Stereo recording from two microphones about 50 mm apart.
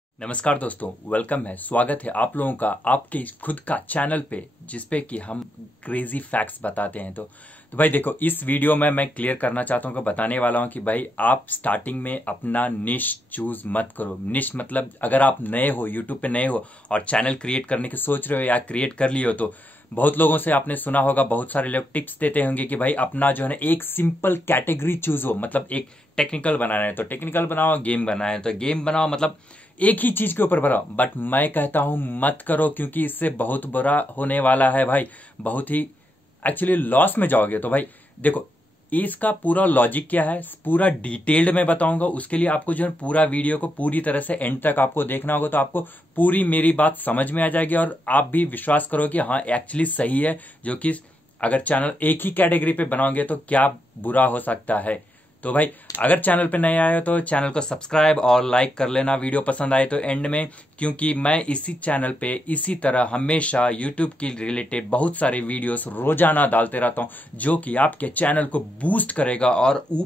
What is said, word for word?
नमस्कार दोस्तों, वेलकम है, स्वागत है आप लोगों का आपके खुद का चैनल पे जिसपे कि हम क्रेजी फैक्ट्स बताते हैं। तो तो भाई देखो, इस वीडियो में मैं क्लियर करना चाहता हूँ कि बताने वाला हूँ कि भाई आप स्टार्टिंग में अपना निश चूज मत करो। निश मतलब अगर आप नए हो, यूट्यूब पे नए हो और चैनल क्रिएट करने की सोच रहे हो या क्रिएट कर लिए हो, तो बहुत लोगों से आपने सुना होगा, बहुत सारे लोग टिप्स देते होंगे कि भाई अपना जो है ना एक सिंपल कैटेगरी चूज हो। मतलब एक टेक्निकल बनाना है तो टेक्निकल बनाओ, गेम बनाना है तो गेम बनाओ, मतलब एक ही चीज के ऊपर बनाओ। बट मैं कहता हूं मत करो, क्योंकि इससे बहुत बुरा होने वाला है भाई, बहुत ही एक्चुअली लॉस में जाओगे। तो भाई देखो, इसका पूरा लॉजिक क्या है पूरा डिटेल्ड में बताऊंगा। उसके लिए आपको जो है पूरा वीडियो को पूरी तरह से एंड तक आपको देखना होगा, तो आपको पूरी मेरी बात समझ में आ जाएगी और आप भी विश्वास करो कि हाँ एक्चुअली सही है। जो कि अगर चैनल एक ही कैटेगरी पे बनाओगे तो क्या बुरा हो सकता है। तो भाई अगर चैनल पे नए आए हो तो चैनल को सब्सक्राइब और लाइक कर लेना, वीडियो पसंद आए तो एंड में, क्योंकि मैं इसी चैनल पे इसी तरह हमेशा यूट्यूब की रिलेटेड बहुत सारे वीडियोस रोजाना डालते रहता हूं, जो कि आपके चैनल को बूस्ट करेगा और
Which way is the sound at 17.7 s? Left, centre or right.
Left.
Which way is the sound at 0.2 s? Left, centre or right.
Left.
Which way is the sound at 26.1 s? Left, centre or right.
Centre.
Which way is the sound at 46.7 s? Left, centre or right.
Left.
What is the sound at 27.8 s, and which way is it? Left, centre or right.
Speech, left.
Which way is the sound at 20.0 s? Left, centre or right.
Left.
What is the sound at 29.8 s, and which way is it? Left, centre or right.
Speech, left.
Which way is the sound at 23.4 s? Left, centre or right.
Left.